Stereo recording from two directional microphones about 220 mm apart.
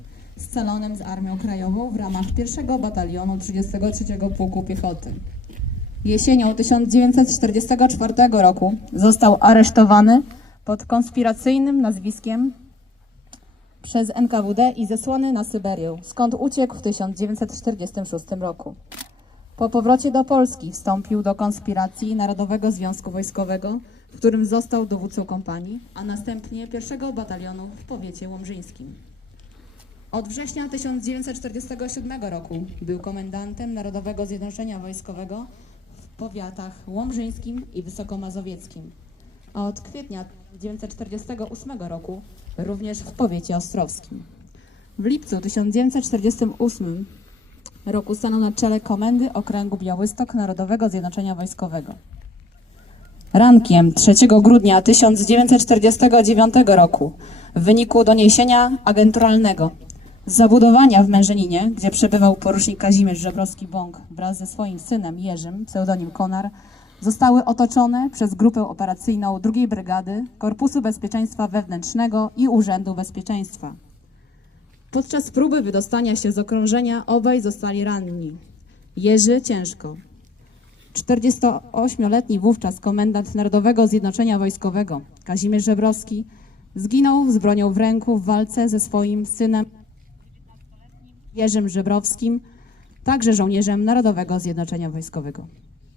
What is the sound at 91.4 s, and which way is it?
A woman's voice, 40° left (ahead or behind).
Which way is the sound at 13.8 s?
20° right (ahead or behind).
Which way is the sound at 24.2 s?
55° left (ahead or behind).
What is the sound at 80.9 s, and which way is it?
A woman's voice, 40° left (ahead or behind).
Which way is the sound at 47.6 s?
30° left (ahead or behind).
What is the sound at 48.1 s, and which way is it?
A woman's voice, 30° left (ahead or behind).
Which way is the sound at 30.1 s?
55° left (ahead or behind).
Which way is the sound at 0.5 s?
45° left (ahead or behind).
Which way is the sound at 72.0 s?
15° left (ahead or behind).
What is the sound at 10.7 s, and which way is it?
A woman's voice, 5° left (ahead or behind).